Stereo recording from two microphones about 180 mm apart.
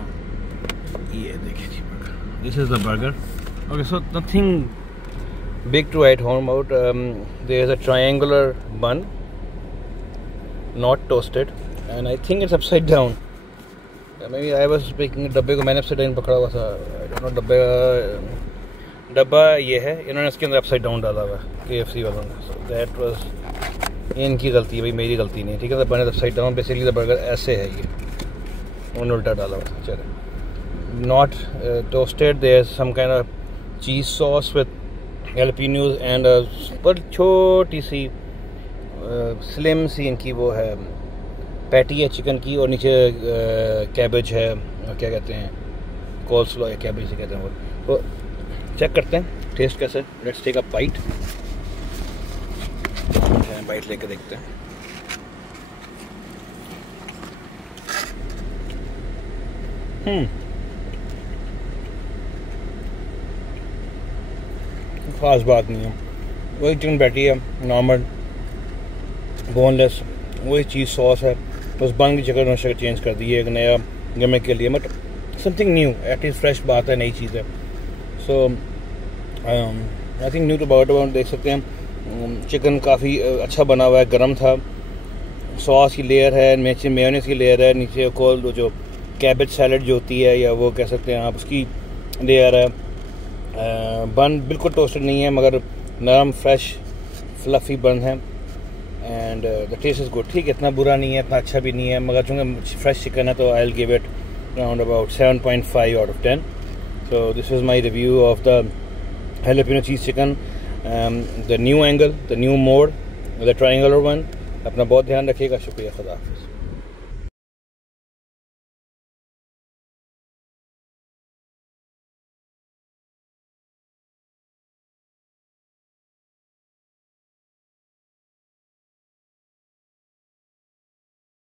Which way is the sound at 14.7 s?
10° right (ahead or behind).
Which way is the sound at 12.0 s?
35° right (ahead or behind).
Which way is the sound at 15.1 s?
20° right (ahead or behind).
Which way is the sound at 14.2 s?
25° right (ahead or behind).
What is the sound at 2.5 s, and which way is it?
Speech, centre (ahead or behind).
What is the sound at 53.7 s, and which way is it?
Speech, 15° left (ahead or behind).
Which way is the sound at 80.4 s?
10° left (ahead or behind).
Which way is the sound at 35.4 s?
35° right (ahead or behind).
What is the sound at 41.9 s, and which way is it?
Speech, 30° right (ahead or behind).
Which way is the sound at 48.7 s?
10° right (ahead or behind).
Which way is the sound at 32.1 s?
10° right (ahead or behind).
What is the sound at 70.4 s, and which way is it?
Speech, 10° left (ahead or behind).